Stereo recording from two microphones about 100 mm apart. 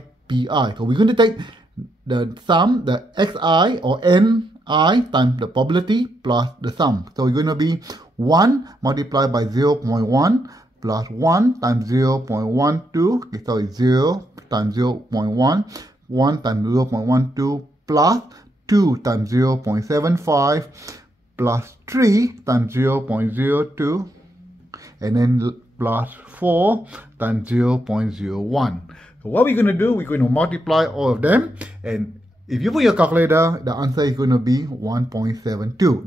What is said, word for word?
pi. So we're going to take the sum, the xi or ni times the probability plus the sum. So it's going to be one multiplied by zero point one plus one times zero point one two. Okay, so it's zero times zero point one, one times zero point one two plus two times zero point seven five plus three times zero point zero two, and then plus four times zero point zero one. So what we're going to do, we're going to multiply all of them, and if you put your calculator, the answer is going to be one point seven two.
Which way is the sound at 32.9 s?
15° right (ahead or behind).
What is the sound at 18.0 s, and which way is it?
Speech, 35° right (ahead or behind).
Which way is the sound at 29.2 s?
20° left (ahead or behind).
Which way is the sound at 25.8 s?
20° right (ahead or behind).